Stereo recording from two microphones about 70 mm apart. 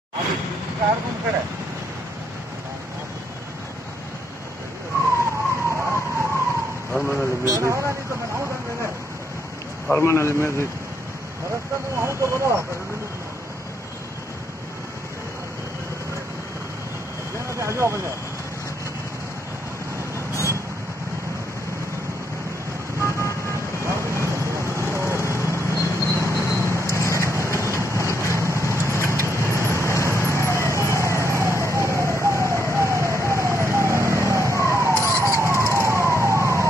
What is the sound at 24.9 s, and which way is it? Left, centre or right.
Vehicle, right.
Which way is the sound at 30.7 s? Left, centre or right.
Right.